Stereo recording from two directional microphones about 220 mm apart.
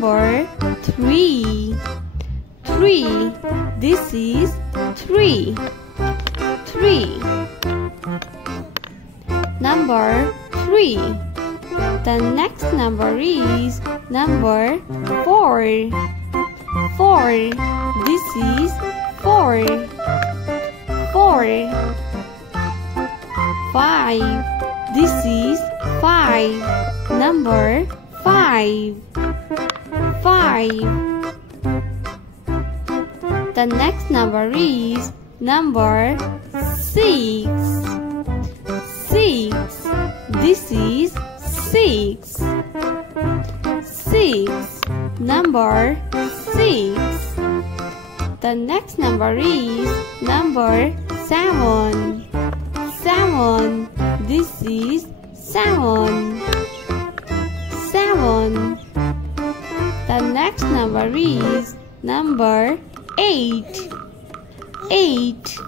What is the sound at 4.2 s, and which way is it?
Speech, 30° left (ahead or behind).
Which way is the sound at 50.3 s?
30° left (ahead or behind).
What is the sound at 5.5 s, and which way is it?
Music, centre (ahead or behind).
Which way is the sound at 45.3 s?
30° left (ahead or behind).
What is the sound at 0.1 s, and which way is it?
Speech, 30° left (ahead or behind).